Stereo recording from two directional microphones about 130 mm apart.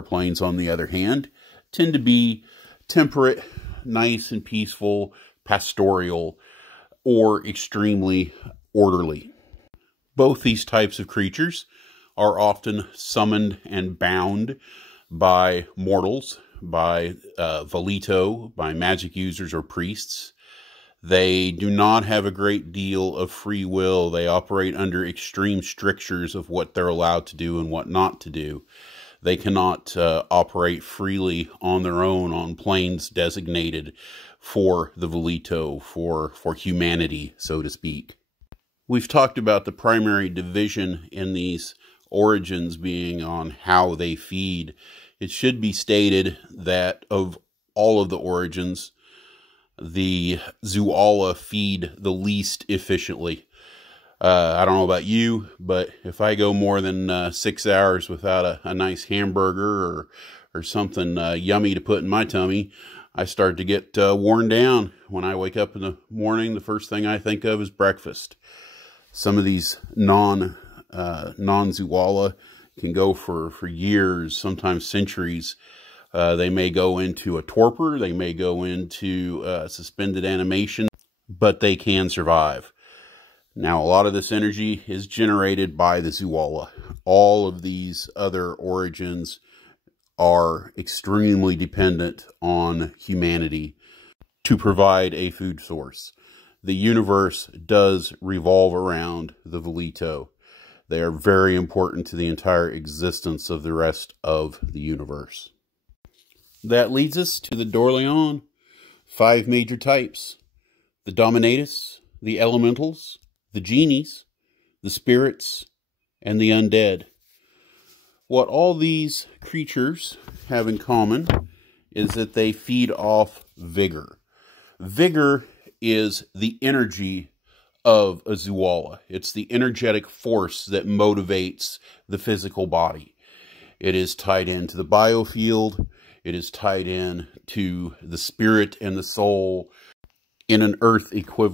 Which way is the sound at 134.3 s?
20° left (ahead or behind).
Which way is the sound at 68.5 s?
25° left (ahead or behind).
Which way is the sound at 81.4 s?
40° right (ahead or behind).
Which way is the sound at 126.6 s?
20° left (ahead or behind).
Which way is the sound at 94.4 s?
15° left (ahead or behind).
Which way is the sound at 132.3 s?
15° left (ahead or behind).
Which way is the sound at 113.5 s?
40° left (ahead or behind).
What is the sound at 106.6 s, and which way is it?
Speech, 15° left (ahead or behind).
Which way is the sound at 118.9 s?
40° left (ahead or behind).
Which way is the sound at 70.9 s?
30° left (ahead or behind).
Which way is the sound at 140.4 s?
35° left (ahead or behind).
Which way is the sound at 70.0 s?
25° left (ahead or behind).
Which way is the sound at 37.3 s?
25° left (ahead or behind).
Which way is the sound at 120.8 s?
15° left (ahead or behind).